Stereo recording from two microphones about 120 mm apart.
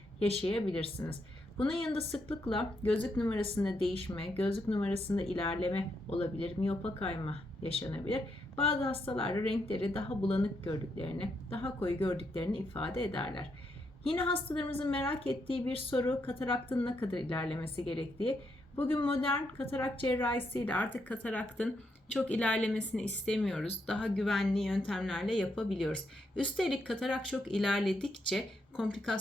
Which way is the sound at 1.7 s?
50° left (ahead or behind).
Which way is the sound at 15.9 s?
15° left (ahead or behind).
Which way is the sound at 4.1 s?
50° left (ahead or behind).